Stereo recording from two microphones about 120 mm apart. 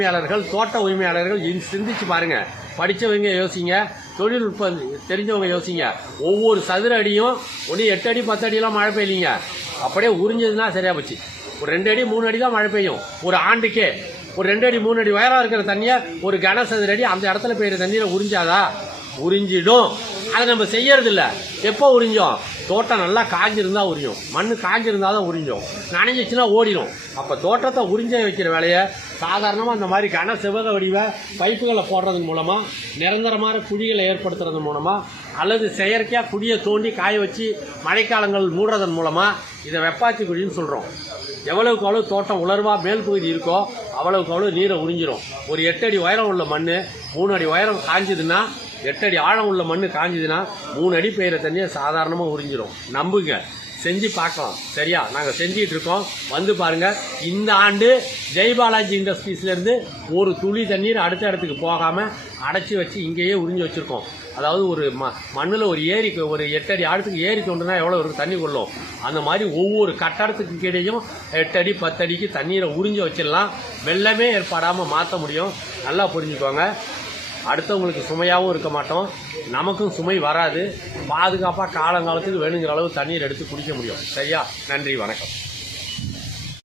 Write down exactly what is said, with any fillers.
உரிமையாளர்கள் தோட்ட உரிமையாளர்கள் சிந்திச்சு பாருங்க. படிச்சவங்க யோசிங்க, தொழில்நுட்பம் தெரிஞ்சவங்க யோசிங்க. ஒவ்வொரு சதுர அடியும் ஒன்று எட்டு அடி பத்து அடியெல்லாம் மழை பெய்யலீங்க, அப்படியே உறிஞ்சதுன்னா சரியா போச்சு. ஒரு ரெண்டு அடி மூணு அடி தான் மழை பெய்யும் ஒரு ஆண்டுக்கே. ஒரு ரெண்டு அடி மூணு அடி உயரம் இருக்கிற தண்ணியை ஒரு கன சதுர அடி அந்த இடத்துல பெய்யுற தண்ணியில உறிஞ்சாதா? உறிஞ்சிடும். அதை நம்ம செய்யறது இல்ல. எப்போ உறிஞ்சோம்? தோட்டம் நல்லா காஞ்சிருந்தா உரியும், மண்ணு காஞ்சிருந்தாதான் உறிஞ்சோம், நனைஞ்சிச்சுன்னா ஓடிடும். அப்ப தோட்டத்தை உறிஞ்ச வைக்கிற வேலையை சாதாரணமா இந்த மாதிரி கன செவ்வக வடிவ பைப்புகளை போடுறதன் மூலமா, நிரந்தரமான குழிகளை ஏற்படுத்துறதன் மூலமா, அல்லது செயற்கையா குழியை தோண்டி காய வச்சு மழைக்காலங்கள் மூடுறதன் மூலமா இதை வெப்பாச்சி குழின்னு சொல்றோம். எவ்வளவுக்கு அவ்வளவு தோட்டம் உலர்வா மேல் பகுதி இருக்கோ அவ்வளவுக்கு அவ்வளவு நீரை உறிஞ்சிரும். ஒரு எட்டு அடி உயரம் உள்ள மண்ணு மூணு அடி உயரம் காஞ்சதுன்னா, எட்டு அடி ஆழம் உள்ள மண்ணு காஞ்சதுன்னா மூணு அடி பெய்கிற தண்ணியை சாதாரணமா உறிஞ்சிரும். நம்புங்க, செஞ்சு பார்க்கலாம். சரியா? நாங்க செஞ்சிட்டு இருக்கோம், வந்து பாருங்க. இந்த ஆண்டு ஜெய்பாலாஜி இண்டஸ்ட்ரீஸ்ல இருந்து ஒரு துளி தண்ணீர் அடுத்த இடத்துக்கு போகாம அடைச்சி வச்சு இங்கேயே உறிஞ்சி வச்சிருக்கோம். அதாவது ஒரு மண்ணுல ஒரு ஏரி, ஒரு எட்டு அடி ஆழத்துக்கு ஏரி தோண்டுனா எவ்வளவு ஒரு தண்ணி கொள்ளும், அந்த மாதிரி ஒவ்வொரு கட்டடத்துக்கு கீழேயும் எட்டு அடி பத்து அடிக்கு தண்ணீரை உறிஞ்சி வச்சிடலாம். வெள்ளமே ஏற்படாம மாற்ற முடியும். நல்லா புரிஞ்சுக்கோங்க. அடுத்தவங்களுக்கு சுமையாகவும் இருக்க மாட்டோம், நமக்கும் சுமை வராது. பாதுகாப்பாக காலங்காலத்துக்கு வேணுங்கிற அளவு தண்ணீர் எடுத்து குடிக்க முடியும். சரியா? நன்றி, வணக்கம்.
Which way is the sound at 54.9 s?
10° left (ahead or behind).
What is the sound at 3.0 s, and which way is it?
Speech, 10° right (ahead or behind).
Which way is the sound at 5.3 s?
15° left (ahead or behind).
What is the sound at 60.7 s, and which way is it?
Speech, 20° left (ahead or behind).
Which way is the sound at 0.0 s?
Centre (ahead or behind).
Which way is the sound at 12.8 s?
5° left (ahead or behind).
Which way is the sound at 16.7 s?
Centre (ahead or behind).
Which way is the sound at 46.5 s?
25° left (ahead or behind).